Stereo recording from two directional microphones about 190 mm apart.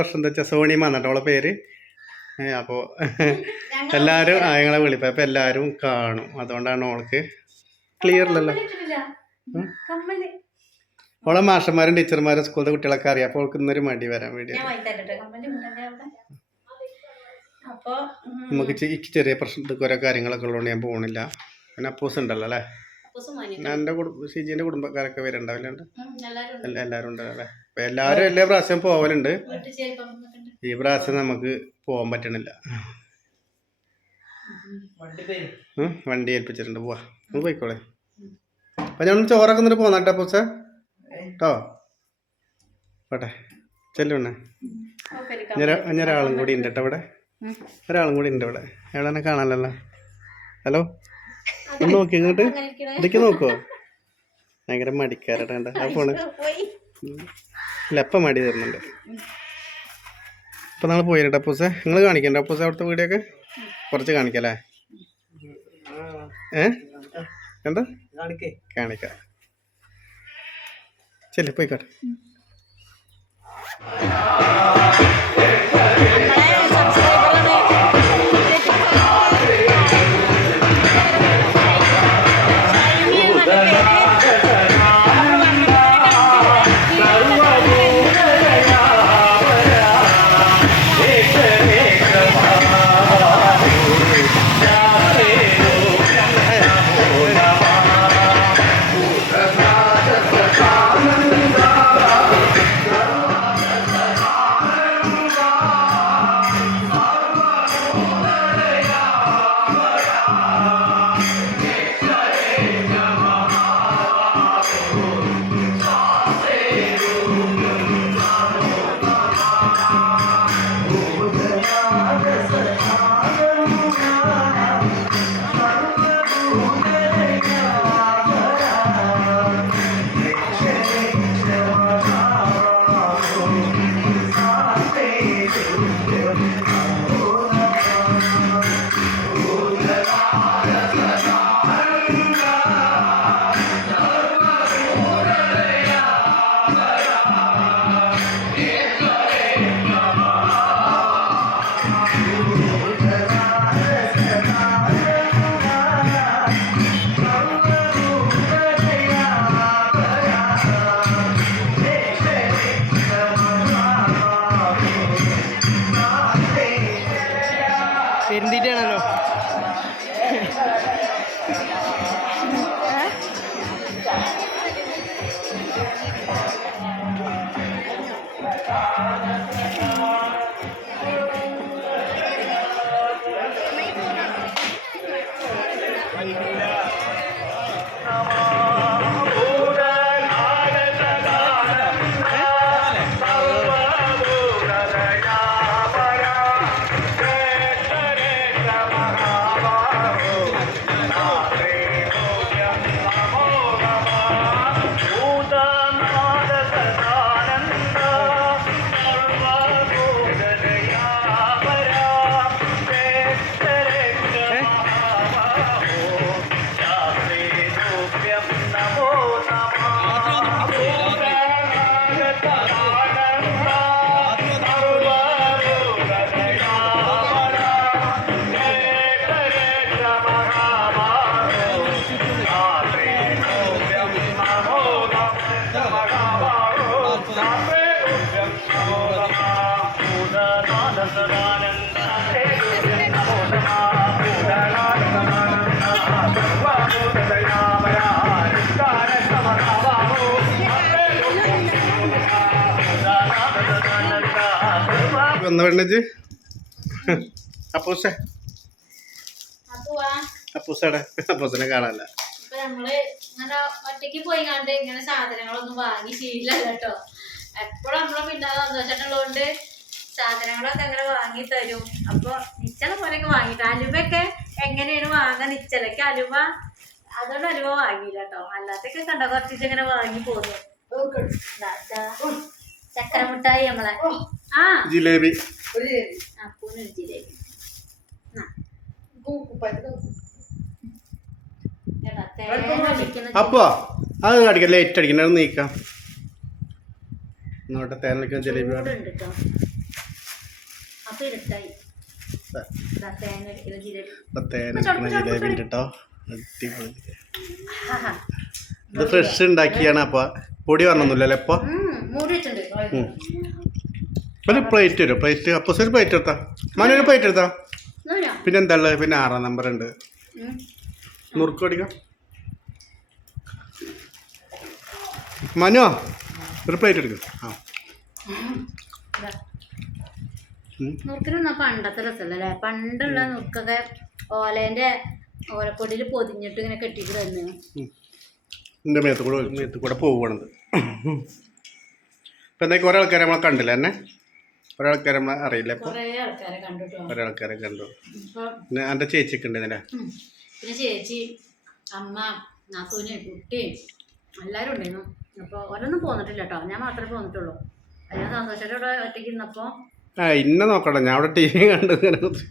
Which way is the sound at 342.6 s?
5° right (ahead or behind).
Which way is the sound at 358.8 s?
10° right (ahead or behind).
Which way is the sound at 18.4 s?
Centre (ahead or behind).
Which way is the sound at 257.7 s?
5° right (ahead or behind).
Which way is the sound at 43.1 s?
5° left (ahead or behind).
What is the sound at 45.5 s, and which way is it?
Speech, 5° left (ahead or behind).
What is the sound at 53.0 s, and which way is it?
Speech, 10° left (ahead or behind).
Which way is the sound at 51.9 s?
5° left (ahead or behind).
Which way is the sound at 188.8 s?
30° right (ahead or behind).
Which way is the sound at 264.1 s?
Centre (ahead or behind).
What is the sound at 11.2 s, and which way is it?
A man's voice, centre (ahead or behind).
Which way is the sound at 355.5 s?
Centre (ahead or behind).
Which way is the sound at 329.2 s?
Centre (ahead or behind).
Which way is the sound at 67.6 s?
Centre (ahead or behind).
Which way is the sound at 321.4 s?
10° left (ahead or behind).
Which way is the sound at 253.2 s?
20° right (ahead or behind).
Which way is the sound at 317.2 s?
Centre (ahead or behind).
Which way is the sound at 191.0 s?
35° right (ahead or behind).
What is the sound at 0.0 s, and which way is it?
A man's voice, 10° right (ahead or behind).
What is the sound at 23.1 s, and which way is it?
Speech, 5° right (ahead or behind).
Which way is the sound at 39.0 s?
Centre (ahead or behind).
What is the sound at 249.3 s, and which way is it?
Music, 20° right (ahead or behind).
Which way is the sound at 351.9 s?
5° right (ahead or behind).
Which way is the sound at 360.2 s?
5° left (ahead or behind).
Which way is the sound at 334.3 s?
30° right (ahead or behind).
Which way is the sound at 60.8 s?
Centre (ahead or behind).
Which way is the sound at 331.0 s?
15° right (ahead or behind).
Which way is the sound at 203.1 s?
45° right (ahead or behind).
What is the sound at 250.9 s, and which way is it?
Music, 35° right (ahead or behind).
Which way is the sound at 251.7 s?
45° right (ahead or behind).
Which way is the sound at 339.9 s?
5° right (ahead or behind).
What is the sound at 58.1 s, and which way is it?
Speech, 5° left (ahead or behind).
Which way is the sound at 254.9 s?
10° right (ahead or behind).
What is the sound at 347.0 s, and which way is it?
Speech, centre (ahead or behind).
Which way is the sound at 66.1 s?
Centre (ahead or behind).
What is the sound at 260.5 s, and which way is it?
Speech, 10° right (ahead or behind).